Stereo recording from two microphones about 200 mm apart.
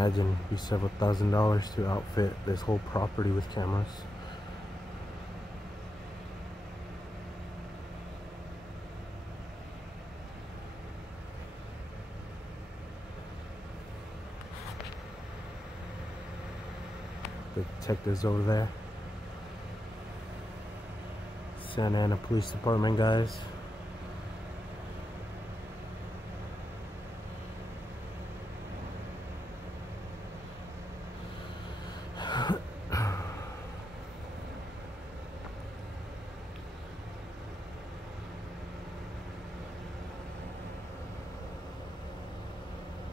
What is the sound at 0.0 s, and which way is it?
Speech, 20° left (ahead or behind).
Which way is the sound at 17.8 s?
20° left (ahead or behind).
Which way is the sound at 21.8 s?
20° left (ahead or behind).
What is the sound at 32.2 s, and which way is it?
Throat clearing, 20° left (ahead or behind).